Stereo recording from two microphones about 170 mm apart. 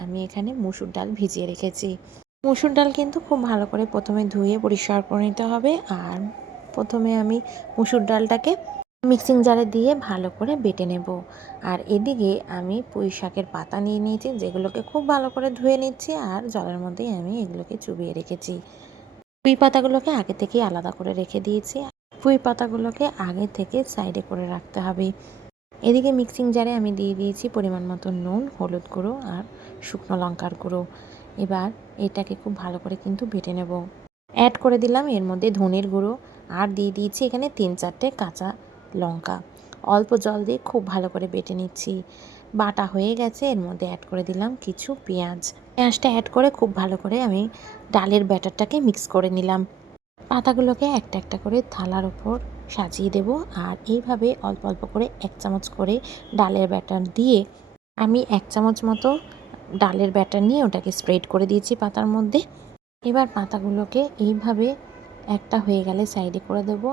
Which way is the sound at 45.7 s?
25° right (ahead or behind).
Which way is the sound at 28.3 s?
20° left (ahead or behind).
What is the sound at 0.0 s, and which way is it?
A woman's voice, 20° right (ahead or behind).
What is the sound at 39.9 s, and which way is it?
A woman's voice, 10° right (ahead or behind).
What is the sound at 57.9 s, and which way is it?
Speech, 30° right (ahead or behind).